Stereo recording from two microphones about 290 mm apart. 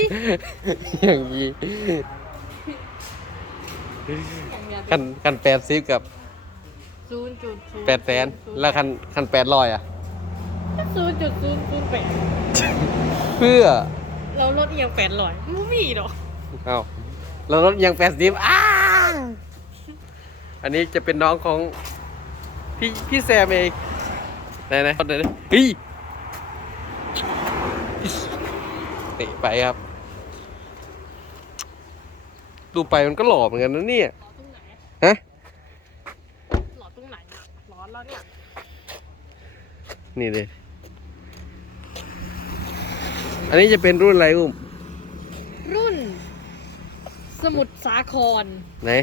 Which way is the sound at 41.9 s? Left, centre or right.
Left.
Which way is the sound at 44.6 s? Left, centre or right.
Left.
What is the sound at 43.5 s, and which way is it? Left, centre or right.
Speech, centre.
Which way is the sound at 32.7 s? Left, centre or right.
Centre.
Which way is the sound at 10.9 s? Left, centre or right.
Right.